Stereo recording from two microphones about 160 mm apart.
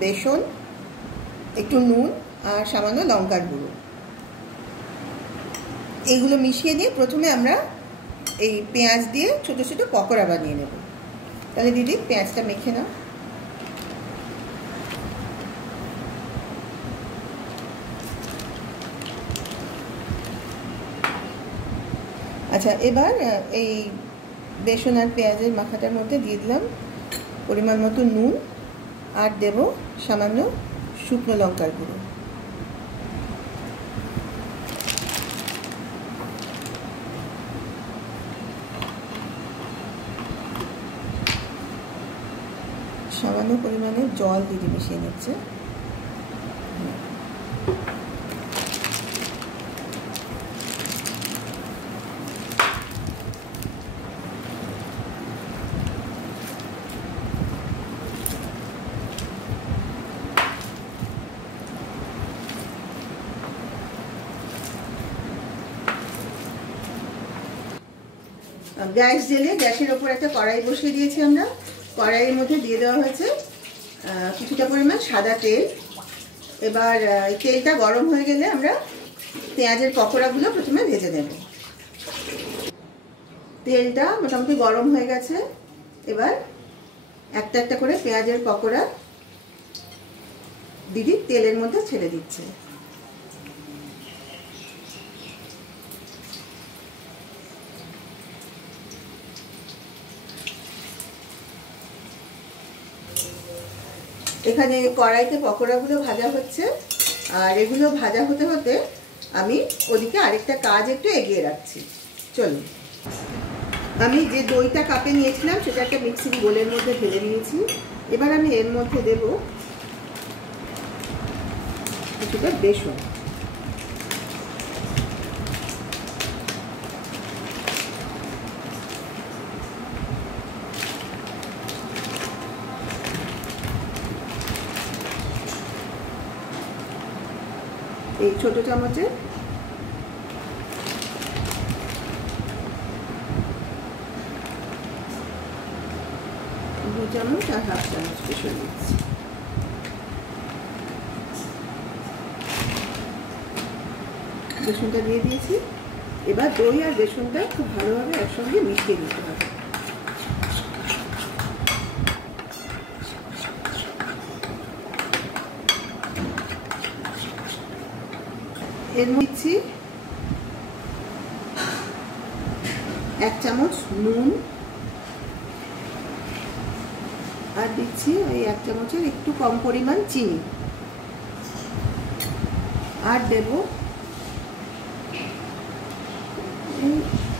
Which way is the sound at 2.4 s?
85° right.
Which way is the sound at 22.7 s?
70° right (ahead or behind).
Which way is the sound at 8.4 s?
90° right.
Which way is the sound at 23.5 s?
70° right (ahead or behind).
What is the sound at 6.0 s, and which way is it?
A woman's voice, 90° right.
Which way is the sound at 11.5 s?
90° right.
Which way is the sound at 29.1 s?
90° right.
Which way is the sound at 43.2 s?
65° right (ahead or behind).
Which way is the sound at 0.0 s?
90° right.